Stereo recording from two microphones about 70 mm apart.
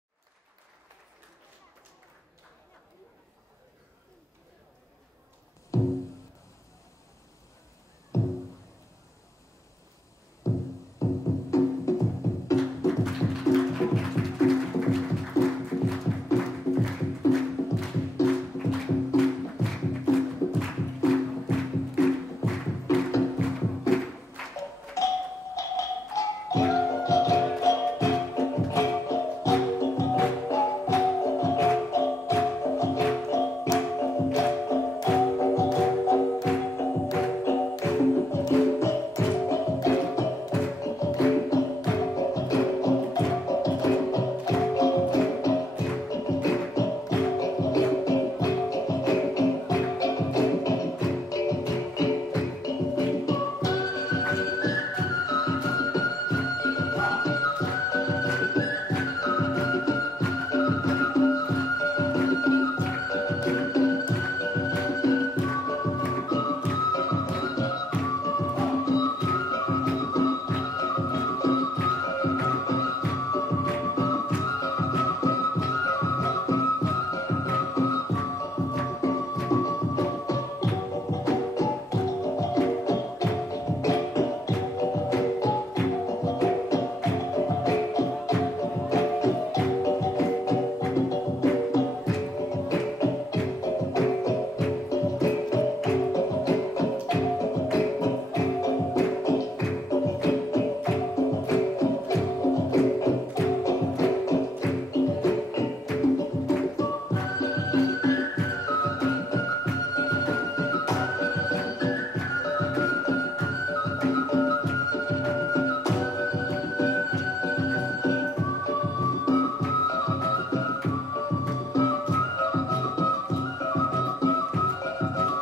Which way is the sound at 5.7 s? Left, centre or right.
Left.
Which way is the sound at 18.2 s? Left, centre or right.
Centre.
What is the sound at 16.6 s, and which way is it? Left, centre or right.
Music, left.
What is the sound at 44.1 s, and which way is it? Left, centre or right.
Music, left.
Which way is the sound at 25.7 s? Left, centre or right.
Left.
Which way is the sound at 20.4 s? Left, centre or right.
Left.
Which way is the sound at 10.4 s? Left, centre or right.
Left.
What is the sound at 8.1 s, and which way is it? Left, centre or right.
Music, left.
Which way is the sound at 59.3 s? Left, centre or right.
Left.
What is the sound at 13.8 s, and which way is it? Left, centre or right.
Music, centre.